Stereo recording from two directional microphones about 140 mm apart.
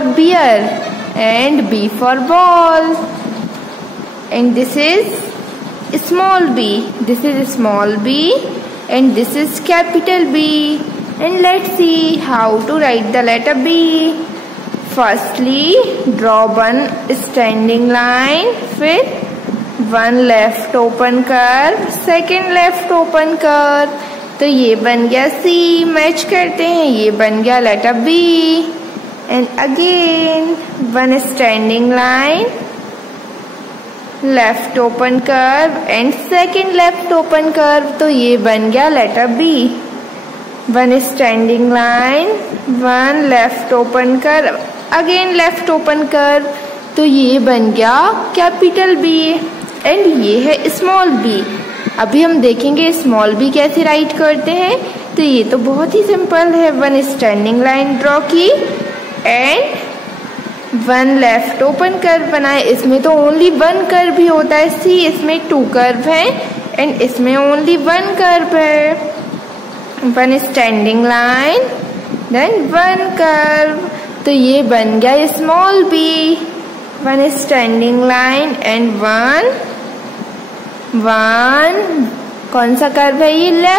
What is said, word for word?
bear, and B for ball. And this is small b. This is small b, and this is capital B. And let's see how to write the letter B. Firstly, draw one standing line with one left open curve, second left open curve. तो ये बन गया C. Match करते हैं, ये बन गया letter B. And again, one standing line, left open curve and second left open curve. तो ये बन गया letter B. One standing line, one left open curve, again left open curve. तो ये बन गया capital B. एंड ये है स्मॉल b. अभी हम देखेंगे स्मॉल b कैसे राइट करते हैं. तो ये तो बहुत ही सिंपल है. वन स्टैंडिंग लाइन ड्रॉ की and one left open curve बनाए. इसमें तो ओनली वन कर्व भी होता है. सी इसमें टू कर्व है एंड इसमें ओनली वन कर्व है. One standing line then one curve. तो ये बन गया small b. One standing line and one one कौन सा कर्व है ये? लेफ्ट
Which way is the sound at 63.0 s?
5° left (ahead or behind).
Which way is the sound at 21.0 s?
15° right (ahead or behind).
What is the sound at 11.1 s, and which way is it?
A woman's voice, 15° left (ahead or behind).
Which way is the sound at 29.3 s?
20° right (ahead or behind).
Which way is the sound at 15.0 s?
10° right (ahead or behind).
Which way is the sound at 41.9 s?
10° right (ahead or behind).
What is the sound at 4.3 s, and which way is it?
A woman's voice, centre (ahead or behind).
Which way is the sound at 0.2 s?
5° left (ahead or behind).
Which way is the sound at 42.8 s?
10° right (ahead or behind).